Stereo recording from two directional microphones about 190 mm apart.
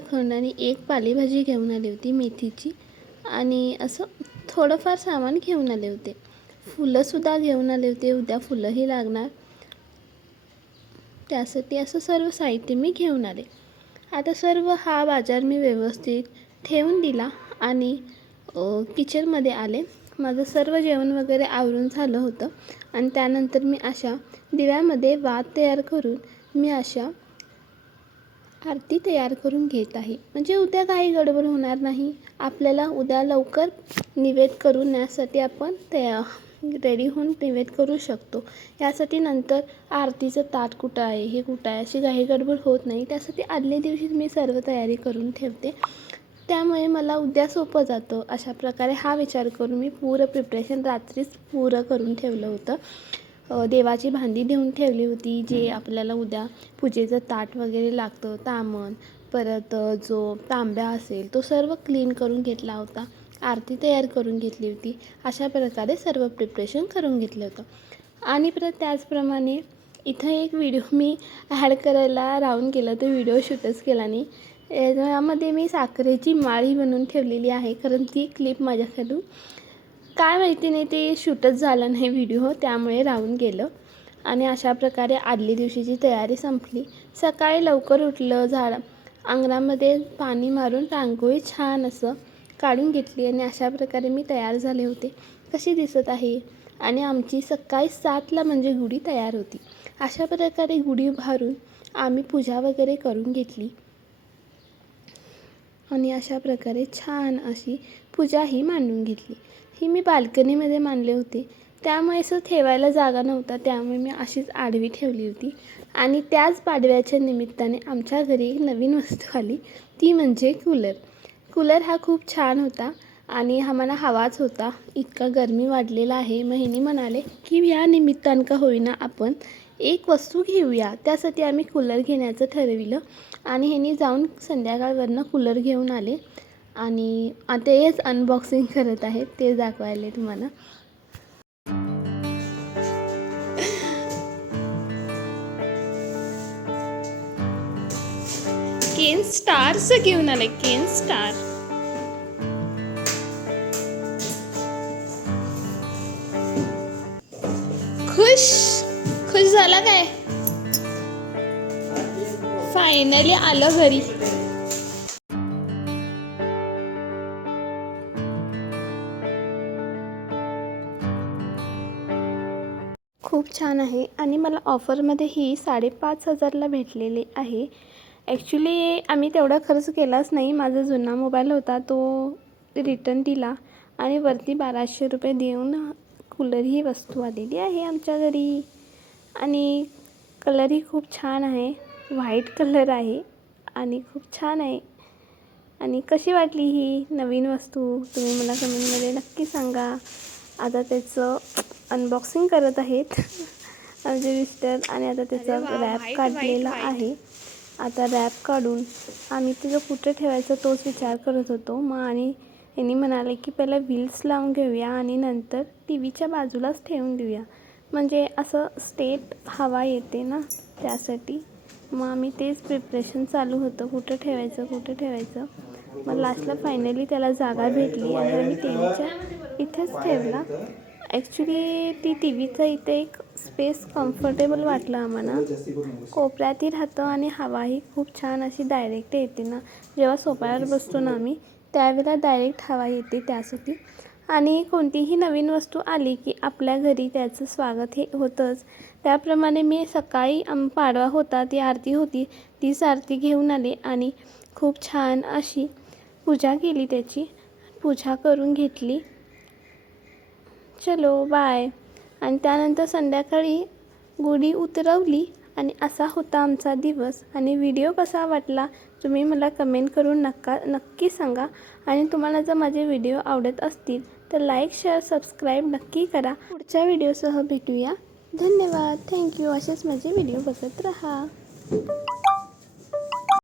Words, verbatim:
खंड आणि एक पालेभाजी घेऊन आली होती मेथीची आणि असं थोडंफार सामान घेऊन आले होते. फुलंसुद्धा घेऊन आले होते, उद्या फुलंही लागणार, त्यासाठी असं सर्व साहित्य मी घेऊन आले. आता सर्व हा बाजार मी व्यवस्थित ठेवून दिला आणि किचनमध्ये आले. माझं सर्व जेवण वगैरे आवरून झालं होतं आणि त्यानंतर मी अशा दिव्यामध्ये वात तयार करून मी अशा आरती तयार करून घेत आहे. म्हणजे उद्या काही गडबड होणार नाही. आपल्याला उद्या लवकर निवेद करून न्यासाठी आपण तया रेडी होऊन निवेद करू शकतो. यासाठी नंतर आरतीचं ताट कुठं आहे, हे कुठं आहे, अशी काही गडबड होत नाही. त्यासाठी आदल्या दिवशीच मी सर्व तयारी करून ठेवते, त्यामुळे मला उद्या सोपं जातं. अशा प्रकारे हा विचार करून मी पूर्ण प्रिपरेशन रात्रीच पूर्ण करून ठेवलं होतं. देवाची भांडी देऊन ठेवली होती, जे आपल्याला उद्या पूजेचं ताट वगैरे लागतं, तामण, परत जो तांब्या असेल तो सर्व क्लीन करून घेतला होता. आरती तयार करून घेतली होती. अशा प्रकारे सर्व प्रिपरेशन करून घेतलं होतं. आणि परत त्याचप्रमाणे इथं एक व्हिडिओ मी ॲड करायला राहून गेलं, तो व्हिडिओ शूटच केला नाही. यामध्ये मी साखरेची माळी बनवून ठेवलेली आहे, कारण ती क्लिप माझ्याकडून काय माहिती नाही ते शूटच झालं नाही व्हिडिओ, त्यामुळे राहून गेलं. आणि अशा प्रकारे आदल्या दिवशीची तयारी संपली. सकाळी लवकर उठलं, झाड अंगणामध्ये पाणी मारून रांगोळी छान असं काढून घेतली आणि अशा प्रकारे मी तयार झाले होते. कशी दिसत आहे. आणि आमची सकाळी सातला म्हणजे गुढी तयार होती. अशा प्रकारे गुढी उभारून आम्ही पूजा वगैरे करून घेतली आणि अशा प्रकारे छान अशी पूजाही मांडून घेतली. ही मी बाल्कनीमध्ये मांडले होते, त्यामुळे असं ठेवायला जागा नव्हता, त्यामुळे मी अशीच आडवी ठेवली होती. आणि त्याच पाडव्याच्या निमित्ताने आमच्या घरी एक नवीन वस्तू आली, ती म्हणजे कूलर. कूलर हा खूप छान होता आणि आम्हाला हवाच होता. इतका गरमी वाढलेला आहे. महिनी म्हणाले की ह्या निमित्तानं का होईना आपण एक वस्तू घेऊया. त्यासाठी आम्ही कूलर घेण्याचं ठरविलं आणि ह्यांनी जाऊन संध्याकाळवरनं कूलर घेऊन आले आणि आता हेच अनबॉक्सिंग करत आहेत, ते दाखवायला तुम्हाला. केन स्टारचं घेऊन आले, केन स्टार. खुश खुश झाला काय? फायनली आलं घरी. खूप छान आहे आणि मला ऑफरमध्ये ही साडेपाच हजारला भेटलेली आहे. ॲक्च्युली आम्ही तेवढा खर्च केलाच नाही. माझा जुना मोबाईल होता तो रिटर्न दिला आणि वरती बाराशे रुपये देऊन कूलर ही वस्तू आलेली आहे आमच्या घरी. आणि कलरही खूप छान आहे, व्हाईट कलर आहे आणि खूप छान आहे. आणि कशी वाटली ही नवीन वस्तू तुम्ही मला कमेंटमध्ये नक्की सांगा. आता त्याचं अनबॉक्सिंग करत आहेत आमचे मिस्टर आणि आता त्याचा रॅप काढलेला आहे. आता रॅप काढून आम्ही तिथं कुठे ठेवायचं तोच विचार करत होतो. मग आणि यांनी म्हणाले की पहिला व्हील्स लावून घेऊया आणि नंतर टी व्हीच्या बाजूलाच ठेवून देऊया, म्हणजे असं स्टेट हवा येते ना त्यासाठी. मग आम्ही तेच प्रिपरेशन चालू होतं, कुठं ठेवायचं कुठं ठेवायचं. मग लास्टला फायनली त्याला जागा भेटली आणि आम्ही टी व्हीच्या इथेच ठेवला. ॲक्च्युली ती टी व्हीचं इथे एक स्पेस कम्फर्टेबल वाटलं आम्हाला, कोपऱ्यातही राहतं आणि हवाही खूप छान अशी डायरेक्ट येते ना. जेव्हा सोफ्यावर बसतो ना आम्ही त्यावेळेला डायरेक्ट हवा येते त्यासाठी. आणि कोणतीही नवीन वस्तू आली की आपल्या घरी त्याचं स्वागत हे होतंच. त्याप्रमाणे मी सकाळी पाडवा होता, ती आरती होती, तीच आरती घेऊन आले आणि खूप छान अशी पूजा केली, त्याची पूजा करून घेतली. चलो बाय. आणि त्यानंतर संध्याकाळी गुढी उतरवली आणि असा होता आमचा दिवस. आणि व्हिडिओ कसा वाटला तुम्ही मला कमेंट करून नक्का नक्की सांगा. आणि तुम्हाला जर माझे व्हिडिओ आवडत असतील तर लाईक शेअर सबस्क्राईब नक्की करा. पुढच्या व्हिडिओसह भेटूया. धन्यवाद, थँक्यू. असेच माझे व्हिडिओ बघत राहा.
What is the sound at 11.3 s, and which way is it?
A woman's voice, 20° right (ahead or behind).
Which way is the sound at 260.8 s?
5° right (ahead or behind).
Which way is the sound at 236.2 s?
10° right (ahead or behind).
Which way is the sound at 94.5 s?
15° right (ahead or behind).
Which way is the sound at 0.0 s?
20° right (ahead or behind).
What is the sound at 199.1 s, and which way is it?
A woman's voice, 5° right (ahead or behind).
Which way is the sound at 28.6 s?
20° right (ahead or behind).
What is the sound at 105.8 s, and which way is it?
A woman's voice, 15° right (ahead or behind).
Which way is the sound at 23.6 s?
15° right (ahead or behind).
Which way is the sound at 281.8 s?
Centre (ahead or behind).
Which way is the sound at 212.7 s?
10° right (ahead or behind).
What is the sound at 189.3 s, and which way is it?
A woman's voice, 10° right (ahead or behind).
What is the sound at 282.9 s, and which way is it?
Wind chime, centre (ahead or behind).